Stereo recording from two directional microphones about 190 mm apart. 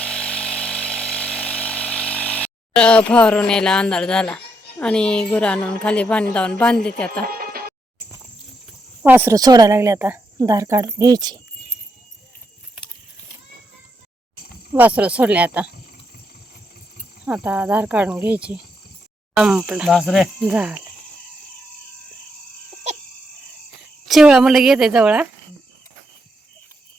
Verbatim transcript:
फवारून यायला अंधार झाला आणि गुरं आणून खाली पाणी दावून बांधले ते. आता वासरू सोडायला लागले. आता धार काढून घ्यायची. वासरू सोडले. आता आता धार काढून घ्यायची. झालं चिवळा म्हणलं घेते जवळा.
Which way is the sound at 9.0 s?
10° right (ahead or behind).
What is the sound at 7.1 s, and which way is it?
Music, 50° right (ahead or behind).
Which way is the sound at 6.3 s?
5° left (ahead or behind).